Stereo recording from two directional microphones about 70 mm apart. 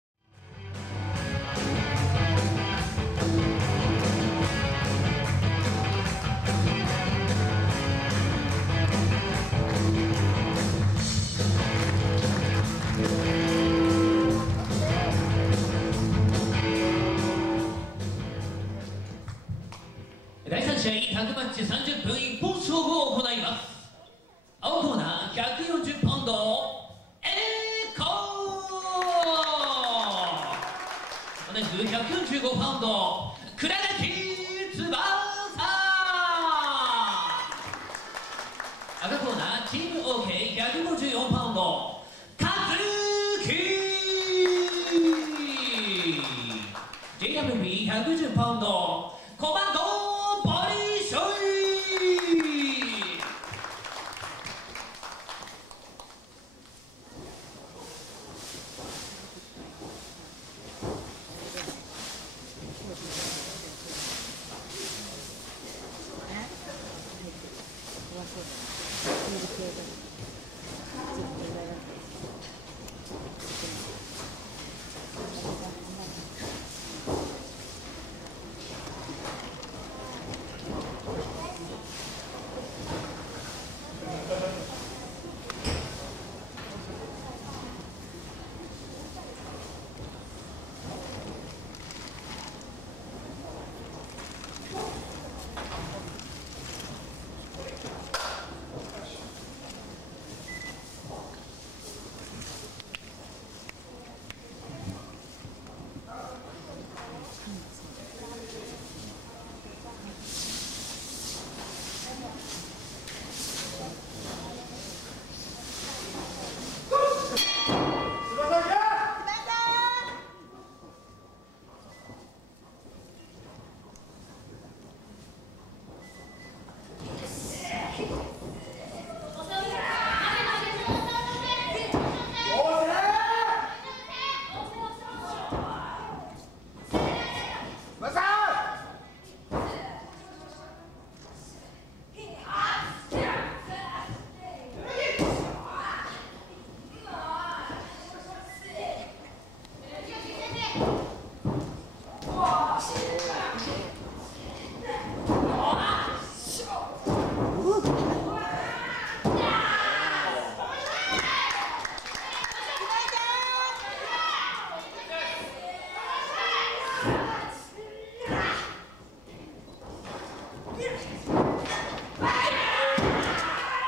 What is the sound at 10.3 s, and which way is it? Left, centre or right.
Music, right.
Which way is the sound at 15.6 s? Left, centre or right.
Centre.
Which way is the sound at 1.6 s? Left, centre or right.
Centre.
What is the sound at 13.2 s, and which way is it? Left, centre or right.
Music, centre.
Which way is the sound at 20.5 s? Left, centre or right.
Right.